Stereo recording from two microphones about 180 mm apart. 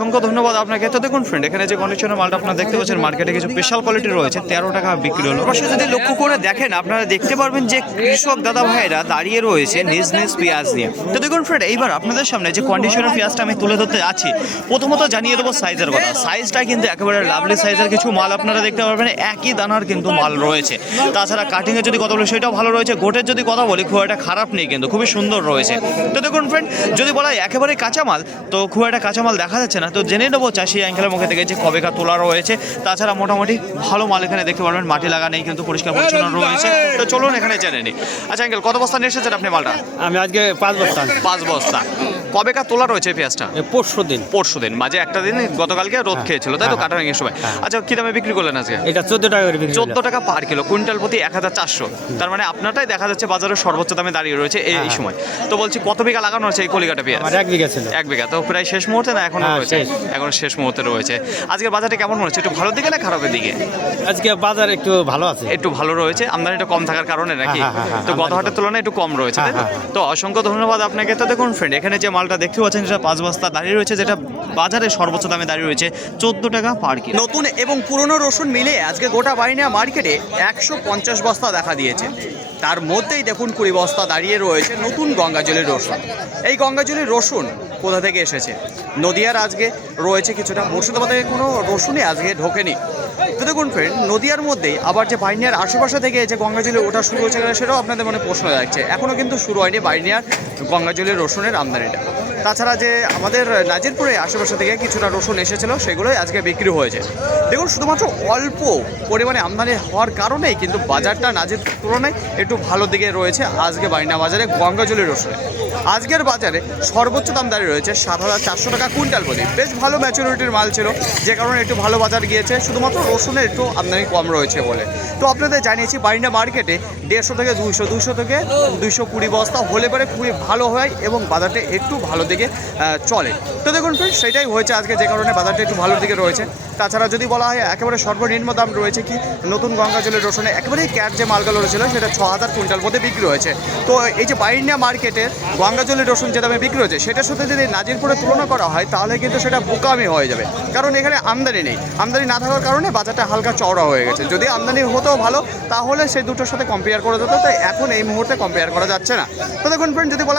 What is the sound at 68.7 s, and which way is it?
Speech, 5° right (ahead or behind).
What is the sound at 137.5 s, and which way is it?
Speech, 10° right (ahead or behind).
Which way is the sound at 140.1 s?
10° right (ahead or behind).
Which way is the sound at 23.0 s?
5° right (ahead or behind).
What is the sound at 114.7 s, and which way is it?
Speech, 10° right (ahead or behind).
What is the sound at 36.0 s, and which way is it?
Speech, 40° right (ahead or behind).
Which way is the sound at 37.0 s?
5° right (ahead or behind).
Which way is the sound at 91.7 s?
15° right (ahead or behind).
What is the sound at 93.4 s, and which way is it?
Speech, 15° right (ahead or behind).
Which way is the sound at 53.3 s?
5° right (ahead or behind).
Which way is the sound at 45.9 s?
5° right (ahead or behind).